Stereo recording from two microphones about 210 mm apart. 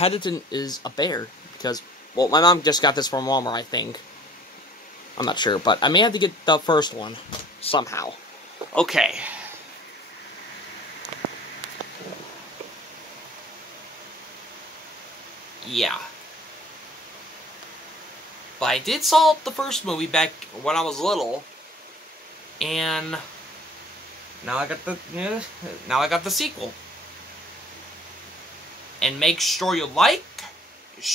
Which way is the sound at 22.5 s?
Centre (ahead or behind).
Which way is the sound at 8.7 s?
Centre (ahead or behind).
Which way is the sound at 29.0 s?
Centre (ahead or behind).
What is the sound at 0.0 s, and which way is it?
Speech, 25° left (ahead or behind).